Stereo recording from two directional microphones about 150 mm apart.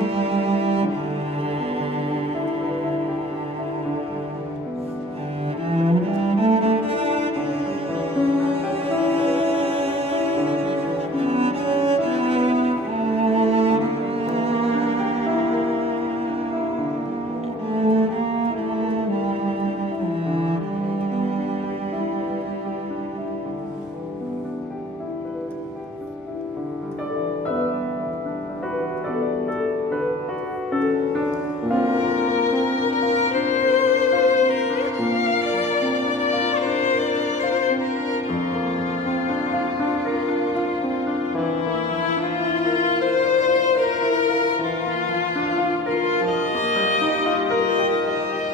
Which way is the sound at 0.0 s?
40° right (ahead or behind).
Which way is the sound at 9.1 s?
40° right (ahead or behind).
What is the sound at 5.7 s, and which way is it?
Cello, 40° right (ahead or behind).